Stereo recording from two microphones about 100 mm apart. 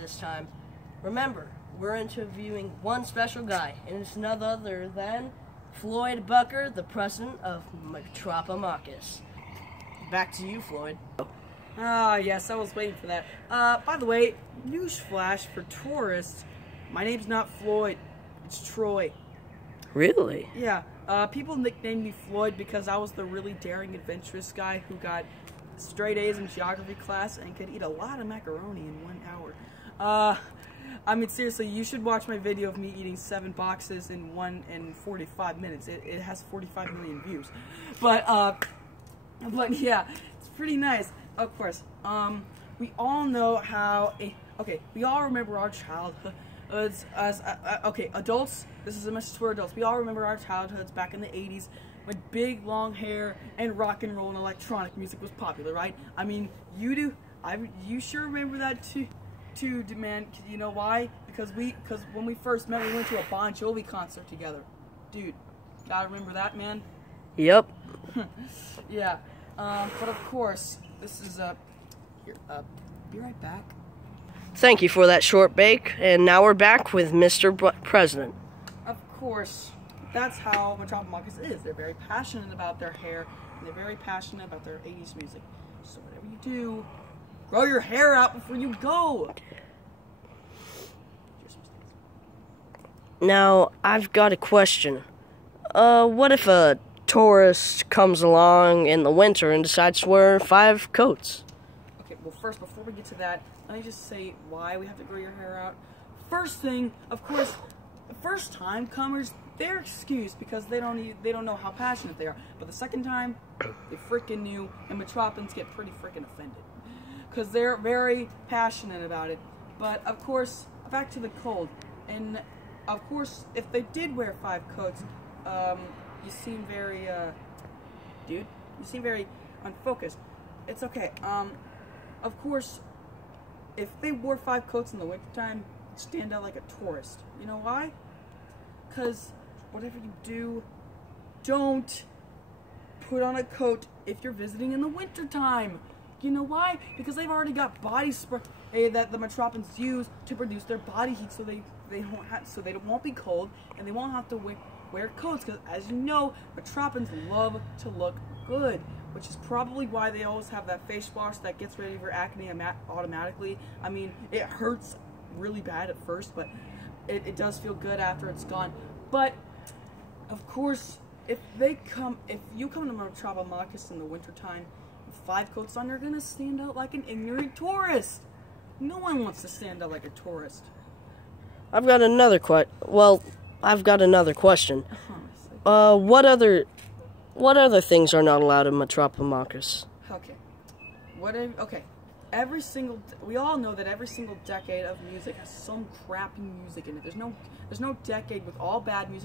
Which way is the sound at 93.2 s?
35° left (ahead or behind).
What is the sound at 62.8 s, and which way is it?
Speech, 40° right (ahead or behind).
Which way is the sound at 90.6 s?
45° left (ahead or behind).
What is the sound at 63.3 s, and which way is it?
Speech, 35° left (ahead or behind).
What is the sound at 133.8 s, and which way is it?
Speech, 35° left (ahead or behind).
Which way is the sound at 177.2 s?
35° left (ahead or behind).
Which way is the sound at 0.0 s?
15° left (ahead or behind).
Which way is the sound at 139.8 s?
30° left (ahead or behind).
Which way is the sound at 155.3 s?
30° left (ahead or behind).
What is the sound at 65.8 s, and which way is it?
Speech, 35° left (ahead or behind).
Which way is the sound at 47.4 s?
30° left (ahead or behind).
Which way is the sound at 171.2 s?
40° left (ahead or behind).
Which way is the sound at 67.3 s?
10° left (ahead or behind).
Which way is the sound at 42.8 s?
25° left (ahead or behind).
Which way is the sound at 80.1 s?
20° left (ahead or behind).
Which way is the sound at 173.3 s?
35° left (ahead or behind).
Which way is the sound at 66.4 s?
35° left (ahead or behind).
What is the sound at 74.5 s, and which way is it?
Speech, centre (ahead or behind).